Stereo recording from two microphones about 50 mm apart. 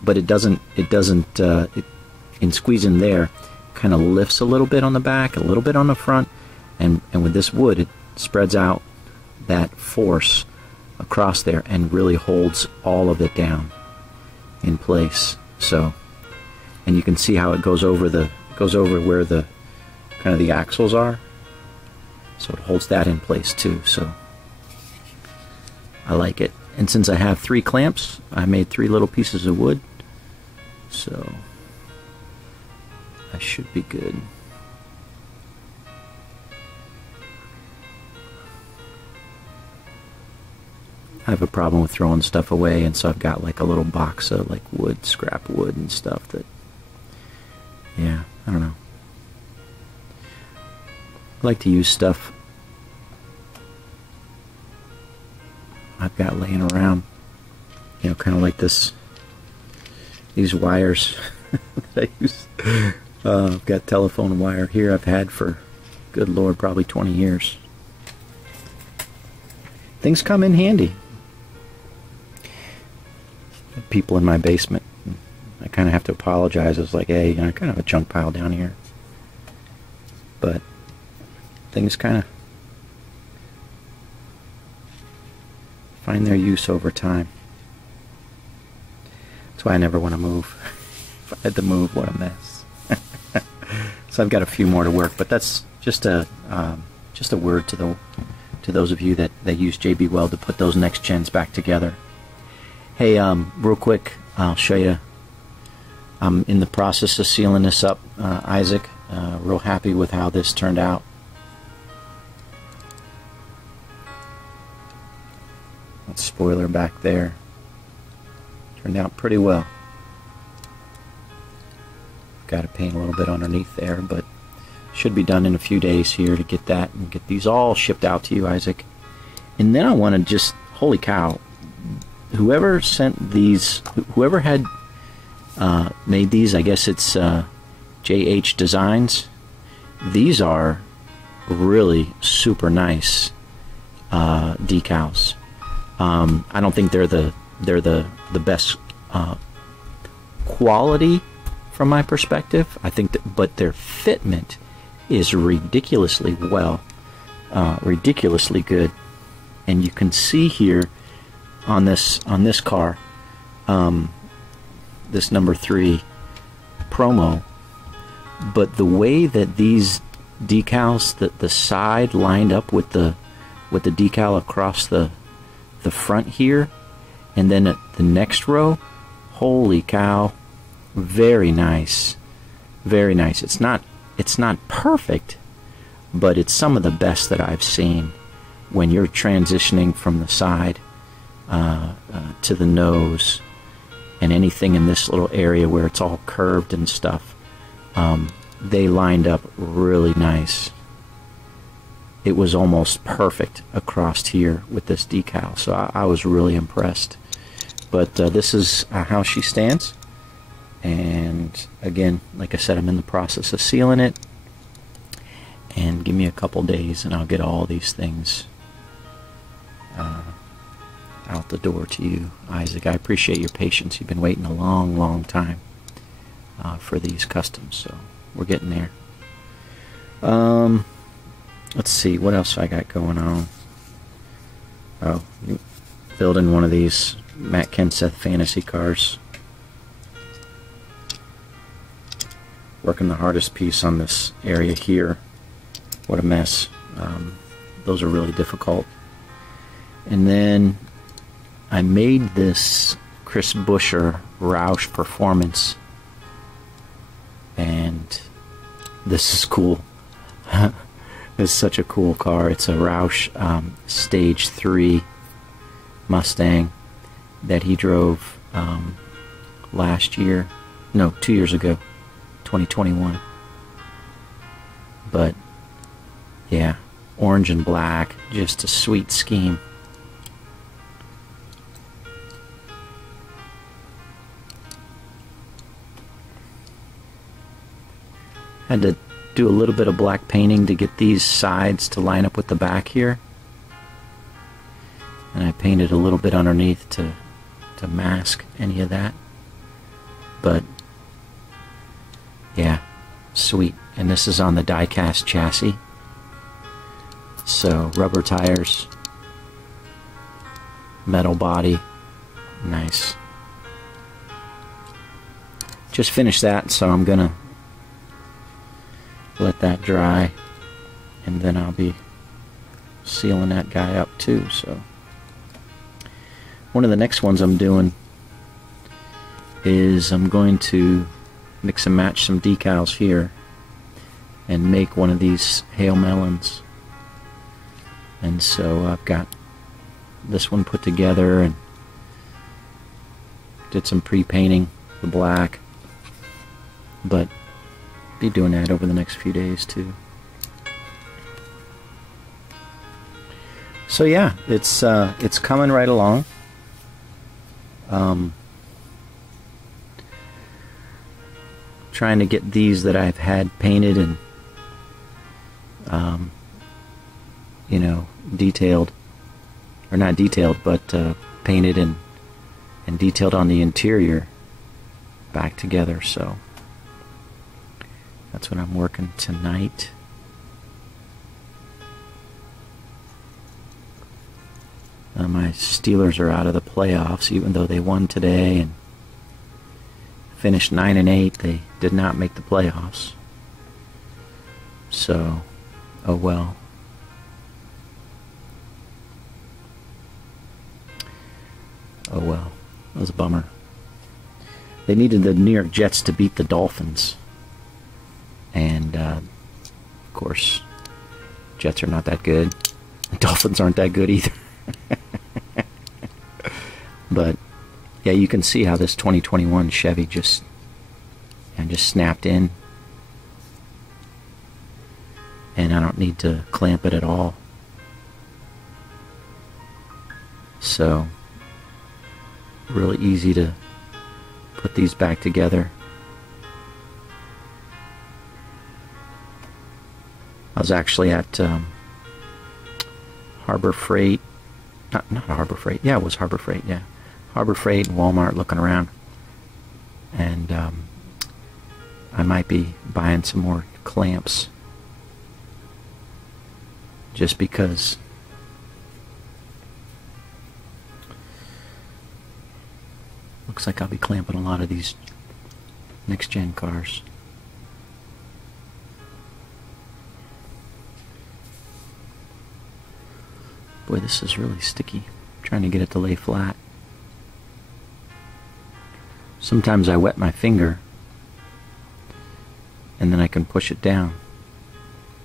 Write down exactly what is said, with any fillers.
but it doesn't, it doesn't, uh, it can squeeze in there, kind of lifts a little bit on the back, a little bit on the front, and, and with this wood, it spreads out that force across there and really holds all of it down in place. So, and you can see how it goes over the, goes over where the, kind of the axles are. So it holds that in place too. So I like it. And since I have three clamps, I made three little pieces of wood. So I should be good. I have a problem with throwing stuff away, and so I've got like a little box of like wood, scrap wood and stuff that, yeah, I don't know. I like to use stuff I've got laying around, you know, kind of like this, these wires that I use. Uh, I've got telephone wire here I've had for, good Lord, probably twenty years. Things come in handy. People in my basement, I kind of have to apologize. It's like, hey, you know, I kind of have a junk pile down here. But things kind of find their use over time. That's why I never want to move. If I had to move, what a mess. So I've got a few more to work, but that's just a um, just a word to the to those of you that that use J B Weld to put those next gens back together. Hey, um, real quick, I'll show you. I'm in the process of sealing this up, uh, Isaac. Uh, real happy with how this turned out. That spoiler back there turned out pretty well. Got to paint a little bit underneath there, but should be done in a few days here to get that and get these all shipped out to you, Isaac. And then I want to just, holy cow, whoever sent these, whoever had uh, made these, I guess it's uh, J H Designs. These are really super nice uh, decals. Um, I don't think they're the they're the the best uh, quality from my perspective. I think that, but their fitment is ridiculously well, uh, ridiculously good, and you can see here on this on this car, um, this number three promo. But the way that these decals, that the side lined up with the with the decal across the the front here, and then at the next row, holy cow, very nice, very nice. It's not it's not perfect, but it's some of the best that I've seen when you're transitioning from the side uh, uh, to the nose and anything in this little area where it's all curved and stuff. Um, they lined up really nice. It was almost perfect across here with this decal, so I, I was really impressed. But uh, this is uh, how she stands, and again, like I said, I'm in the process of sealing it, and give me a couple days and I'll get all these things uh, out the door to you, Isaac. I appreciate your patience. You've been waiting a long long time uh, for these customs, so we're getting there. Um, let's see, what else I got going on. Oh, building one of these Matt Kenseth fantasy cars. Working the hardest piece on this area here. What a mess. Um, those are really difficult. And then I made this Chris Buescher Roush Performance, and this is cool. This is such a cool car. It's a Roush um, Stage three Mustang that he drove um, last year, no, two years ago, twenty twenty-one. But yeah, orange and black, just a sweet scheme. Had to do a little bit of black painting to get these sides to line up with the back here, and I painted a little bit underneath to to mask any of that. But yeah, sweet. And this is on the die-cast chassis, so rubber tires, metal body, nice. Just finished that, so I'm gonna let that dry, and then I'll be sealing that guy up too. So one of the next ones I'm doing is I'm going to mix and match some decals here and make one of these hail melons. And so I've got this one put together and did some pre-painting the black, but be doing that over the next few days too. So yeah, it's uh, it's coming right along. Um, trying to get these that I've had painted and um, you know, detailed, or not detailed, but uh, painted and and detailed on the interior back together. So that's what I'm working tonight. Uh, my Steelers are out of the playoffs, even though they won today and finished nine and eight. They did not make the playoffs. So, oh well. Oh well. That was a bummer. They needed the New York Jets to beat the Dolphins. And, uh, of course, Jets are not that good. The Dolphins aren't that good either. But, yeah, you can see how this twenty twenty-one Chevy just, and just snapped in. And I don't need to clamp it at all. So, really easy to put these back together. I was actually at um, Harbor Freight, not, not Harbor Freight, yeah, it was Harbor Freight, yeah. Harbor Freight and Walmart looking around. And um, I might be buying some more clamps. Just because looks like I'll be clamping a lot of these next-gen cars. Boy, this is really sticky. I'm trying to get it to lay flat. Sometimes I wet my finger and then I can push it down.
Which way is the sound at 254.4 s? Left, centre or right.
Centre.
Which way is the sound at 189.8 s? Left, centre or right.
Centre.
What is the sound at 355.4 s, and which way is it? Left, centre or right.
Speech, right.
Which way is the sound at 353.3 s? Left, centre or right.
Centre.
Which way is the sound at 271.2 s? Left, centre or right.
Centre.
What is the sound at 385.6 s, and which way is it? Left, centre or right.
Speech, centre.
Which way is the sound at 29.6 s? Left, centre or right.
Centre.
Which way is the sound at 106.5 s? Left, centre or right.
Centre.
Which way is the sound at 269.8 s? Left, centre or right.
Centre.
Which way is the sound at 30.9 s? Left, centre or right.
Centre.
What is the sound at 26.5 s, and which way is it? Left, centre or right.
Speech, centre.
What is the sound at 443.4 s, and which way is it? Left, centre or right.
Speech, centre.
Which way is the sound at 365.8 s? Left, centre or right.
Centre.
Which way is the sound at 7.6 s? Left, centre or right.
Centre.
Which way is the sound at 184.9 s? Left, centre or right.
Centre.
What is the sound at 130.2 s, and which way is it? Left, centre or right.
Speech, centre.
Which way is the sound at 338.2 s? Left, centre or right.
Centre.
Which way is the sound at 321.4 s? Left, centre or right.
Centre.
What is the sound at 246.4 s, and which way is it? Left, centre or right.
Speech, centre.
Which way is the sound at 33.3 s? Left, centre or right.
Centre.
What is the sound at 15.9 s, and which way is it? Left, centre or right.
Music, right.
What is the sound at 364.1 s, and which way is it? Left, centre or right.
Music, right.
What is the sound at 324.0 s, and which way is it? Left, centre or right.
Speech, centre.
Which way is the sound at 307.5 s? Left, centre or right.
Centre.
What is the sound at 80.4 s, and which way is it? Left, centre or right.
Speech, centre.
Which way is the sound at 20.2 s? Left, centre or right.
Centre.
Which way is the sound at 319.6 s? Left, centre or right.
Centre.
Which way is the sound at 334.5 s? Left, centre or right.
Centre.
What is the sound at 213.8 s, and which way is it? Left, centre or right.
Speech, centre.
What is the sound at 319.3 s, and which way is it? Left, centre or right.
Music, centre.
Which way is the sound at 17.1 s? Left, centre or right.
Centre.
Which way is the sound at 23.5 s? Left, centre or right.
Centre.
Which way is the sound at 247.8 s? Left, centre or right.
Centre.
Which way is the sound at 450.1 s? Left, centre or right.
Centre.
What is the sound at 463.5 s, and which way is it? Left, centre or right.
Speech, centre.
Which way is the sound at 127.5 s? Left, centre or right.
Centre.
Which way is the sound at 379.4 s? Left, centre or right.
Centre.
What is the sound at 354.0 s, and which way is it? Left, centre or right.
Speech, centre.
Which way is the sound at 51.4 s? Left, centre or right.
Centre.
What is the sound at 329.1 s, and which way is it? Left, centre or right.
Music, right.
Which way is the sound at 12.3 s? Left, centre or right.
Centre.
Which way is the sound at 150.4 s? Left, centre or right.
Centre.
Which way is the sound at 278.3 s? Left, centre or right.
Centre.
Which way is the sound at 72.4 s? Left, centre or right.
Right.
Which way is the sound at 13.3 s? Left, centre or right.
Centre.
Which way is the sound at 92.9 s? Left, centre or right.
Right.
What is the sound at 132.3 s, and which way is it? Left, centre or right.
Speech, centre.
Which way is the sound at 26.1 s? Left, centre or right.
Centre.